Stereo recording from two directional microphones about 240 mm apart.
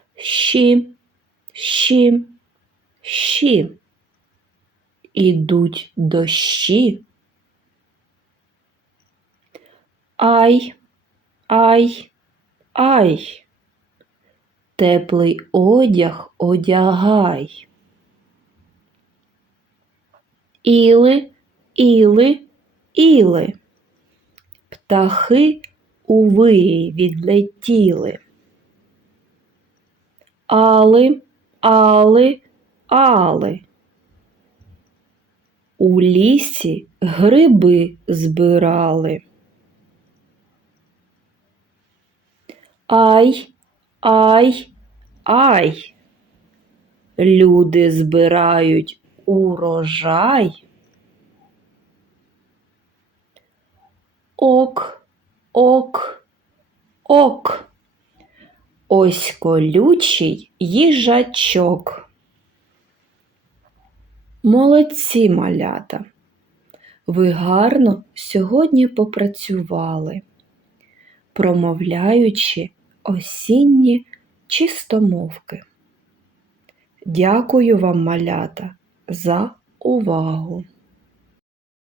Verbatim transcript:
Щі, щі, щі. Ідуть дощі. Ай, ай, ай. Теплий одяг одягай. Іли, іли, іли. Птахи у вирій відлетіли. Али, али, али. У лісі гриби збирали. Ай, ай, ай. Люди збирають урожай. Ок, ок, ок. Ось колючий їжачок. Молодці, малята! Ви гарно сьогодні попрацювали, промовляючи осінні чистомовки. Дякую вам, малята, за увагу!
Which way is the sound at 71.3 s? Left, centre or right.
Right.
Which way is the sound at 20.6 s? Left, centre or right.
Right.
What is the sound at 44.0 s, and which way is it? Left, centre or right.
Speech, right.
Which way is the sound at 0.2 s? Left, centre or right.
Right.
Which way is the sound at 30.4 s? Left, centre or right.
Right.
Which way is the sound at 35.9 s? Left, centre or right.
Right.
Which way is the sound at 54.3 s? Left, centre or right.
Centre.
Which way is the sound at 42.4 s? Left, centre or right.
Right.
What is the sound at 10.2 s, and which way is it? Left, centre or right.
Speech, right.